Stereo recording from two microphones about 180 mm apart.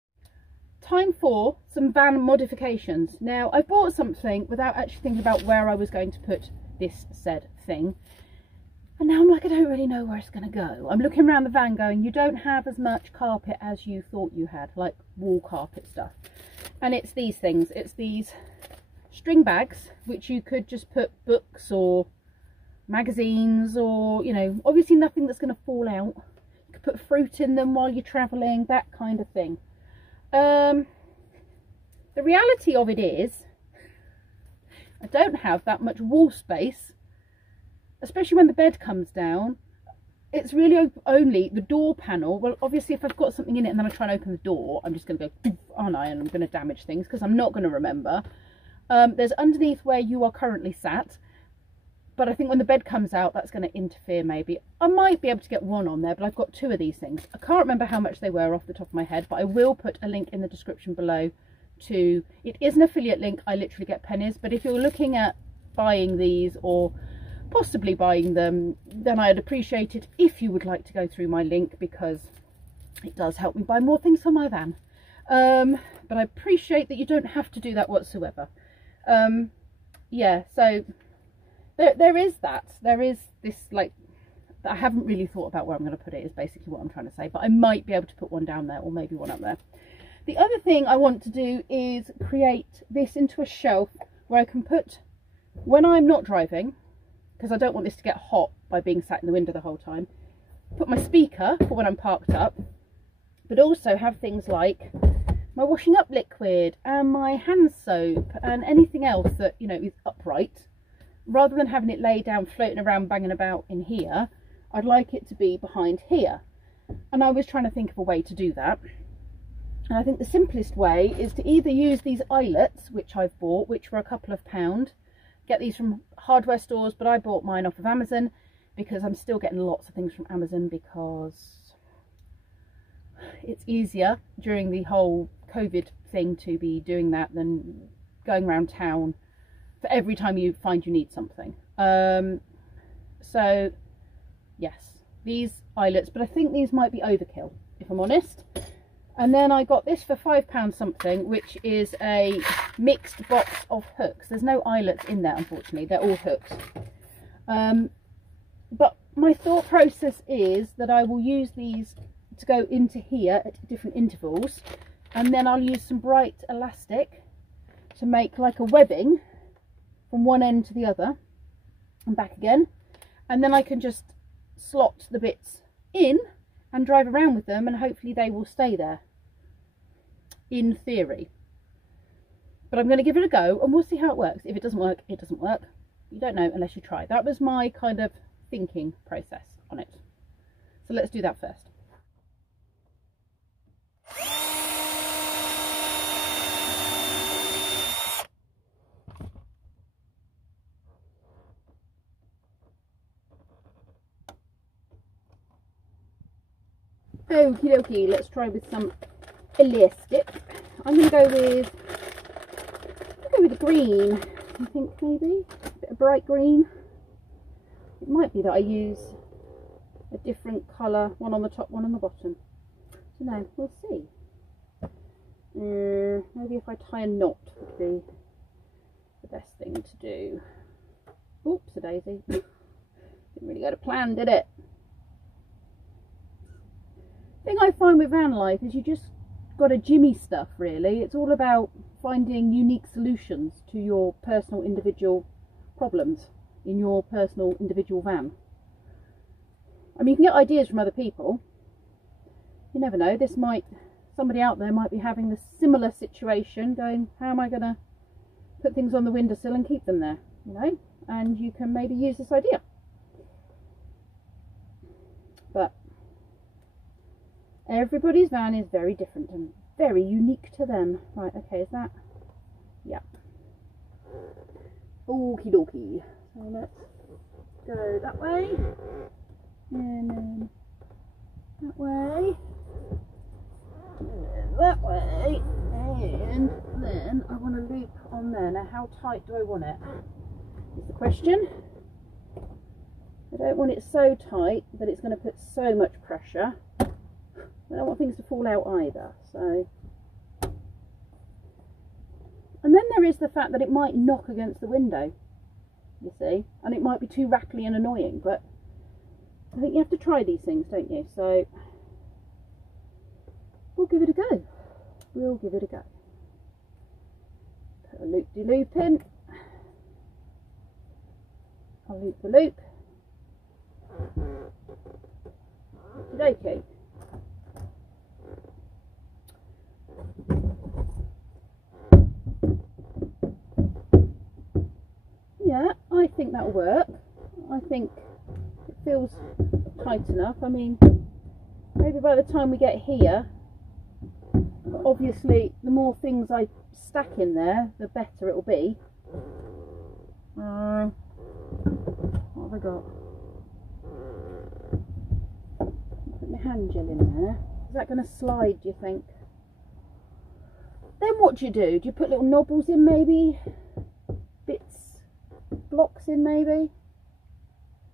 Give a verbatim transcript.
Time for some van modifications. Now, I've bought something without actually thinking about where I was going to put this said thing. And now I'm like, I don't really know where it's going to go. I'm looking around the van going, you don't have as much carpet as you thought you had, like wall carpet stuff. And it's these things. It's these string bags, which you could just put books or magazines or, you know, obviously nothing that's going to fall out. You could put fruit in them while you're travelling, that kind of thing. Um, the reality of it is, I don't have that much wall space. Especially when the bed comes down, it's really only the door panel. Well, obviously if I've got something in it and then I try and open the door, I'm just going to go, aren't I? And I'm going to damage things because I'm not going to remember. Um, there's underneath where you are currently sat. But I think when the bed comes out, that's going to interfere maybe. I might be able to get one on there, but I've got two of these things. I can't remember how much they were off the top of my head, but I will put a link in the description below to... It is an affiliate link. I literally get pennies. But if you're looking at buying these or... possibly buying them, then I'd appreciate it if you would like to go through my link, because it does help me buy more things for my van. Um, but I appreciate that you don't have to do that whatsoever. Um, yeah, so there, there is that. There is this, like, I haven't really thought about where I'm going to put it, is basically what I'm trying to say. But I might be able to put one down there or maybe one up there. The other thing I want to do is create this into a shelf where I can put, when I'm not driving, because I don't want this to get hot by being sat in the window the whole time, put my speaker for when I'm parked up, but also have things like my washing up liquid and my hand soap and anything else that, you know, is upright. Rather than having it lay down, floating around, banging about in here, I'd like it to be behind here. And I was trying to think of a way to do that. And I think the simplest way is to either use these eyelets, which I've bought, which were a couple of pound. Get these from hardware stores, but I bought mine off of Amazon because I'm still getting lots of things from Amazon because it's easier during the whole COVID thing to be doing that than going around town for every time you find you need something. Um, so yes, these eyelets, but I think these might be overkill if I'm honest. And then I got this for five pounds something, which is a mixed box of hooks. There's no eyelets in there, unfortunately. They're all hooks. Um, but my thought process is that I will use these to go into here at different intervals. And then I'll use some bright elastic to make like a webbing from one end to the other and back again. And then I can just slot the bits in and drive around with them, and hopefully they will stay there, in theory. But I'm going to give it a go and we'll see how it works. If it doesn't work, it doesn't work. You don't know unless you try. That was my kind of thinking process on it. So let's do that first. Okie dokie, let's try with some elastic. I'm going to go with, I'll go with the green, I think maybe, a bit of bright green. It might be that I use a different colour, one on the top, one on the bottom. I don't know, we'll see. Uh, maybe if I tie a knot would be the best thing to do. Oops, a daisy. Didn't really go to plan, did it? The thing I find with van life is you just got to jimmy stuff, really. It's all about finding unique solutions to your personal individual problems in your personal individual van. I mean, you can get ideas from other people. You never know, this might, somebody out there might be having the similar situation, going, how am I going to put things on the windowsill and keep them there, you know? And you can maybe use this idea. But everybody's van is very different and very unique to them. Right, okay, is that? Yeah. Okie dokie. So let's go that way. And then that way. And then that way. And then I want to loop on there. Now, how tight do I want it? Is the question. I don't want it so tight that it's going to put so much pressure. I don't want things to fall out either, so. And then there is the fact that it might knock against the window, you see, and it might be too rattly and annoying, but I think you have to try these things, don't you? So we'll give it a go. We'll give it a go. Put a loop-de-loop in. I'll loop the loop. Okay. Yeah, I think that'll work. I think it feels tight enough. I mean, maybe by the time we get here, obviously the more things I stack in there, the better it'll be. Uh, what have I got? Put my hand gel in there. Is that going to slide, do you think? Then what do you do? Do you put little knobbles in, maybe? Bits, blocks in, maybe?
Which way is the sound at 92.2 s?
50° right (ahead or behind).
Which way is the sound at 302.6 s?
Centre (ahead or behind).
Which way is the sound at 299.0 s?
5° left (ahead or behind).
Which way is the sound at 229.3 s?
Centre (ahead or behind).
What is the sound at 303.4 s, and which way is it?
A woman's voice, centre (ahead or behind).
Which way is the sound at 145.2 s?
5° right (ahead or behind).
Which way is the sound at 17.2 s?
10° right (ahead or behind).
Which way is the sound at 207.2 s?
15° right (ahead or behind).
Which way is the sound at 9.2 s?
5° right (ahead or behind).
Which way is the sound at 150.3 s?
5° right (ahead or behind).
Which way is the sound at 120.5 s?
Centre (ahead or behind).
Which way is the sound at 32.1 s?
10° right (ahead or behind).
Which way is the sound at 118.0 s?
5° right (ahead or behind).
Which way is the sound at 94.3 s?
10° right (ahead or behind).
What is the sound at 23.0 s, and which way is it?
Speech, 10° right (ahead or behind).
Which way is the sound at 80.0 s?
10° right (ahead or behind).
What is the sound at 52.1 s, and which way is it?
A woman's voice, 5° right (ahead or behind).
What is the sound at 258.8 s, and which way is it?
A woman's voice, 10° right (ahead or behind).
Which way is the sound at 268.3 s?
5° right (ahead or behind).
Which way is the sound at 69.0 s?
10° right (ahead or behind).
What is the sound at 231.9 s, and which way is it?
A woman's voice, 10° right (ahead or behind).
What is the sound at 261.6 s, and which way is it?
A woman's voice, 10° right (ahead or behind).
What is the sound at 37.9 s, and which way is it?
Speech, 10° right (ahead or behind).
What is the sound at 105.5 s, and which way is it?
A woman's voice, 10° right (ahead or behind).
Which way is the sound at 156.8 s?
20° right (ahead or behind).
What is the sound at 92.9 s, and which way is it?
Speech, 60° right (ahead or behind).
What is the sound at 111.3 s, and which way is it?
A woman's voice, 10° right (ahead or behind).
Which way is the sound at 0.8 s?
10° right (ahead or behind).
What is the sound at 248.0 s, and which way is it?
Speech, 5° left (ahead or behind).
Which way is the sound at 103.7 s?
10° right (ahead or behind).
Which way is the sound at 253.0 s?
5° right (ahead or behind).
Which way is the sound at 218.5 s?
10° right (ahead or behind).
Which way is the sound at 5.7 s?
5° right (ahead or behind).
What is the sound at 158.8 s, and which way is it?
A woman's voice, 10° right (ahead or behind).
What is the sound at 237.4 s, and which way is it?
A woman's voice, 10° right (ahead or behind).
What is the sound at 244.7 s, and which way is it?
A woman's voice, 5° right (ahead or behind).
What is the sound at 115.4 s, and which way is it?
A woman's voice, 20° right (ahead or behind).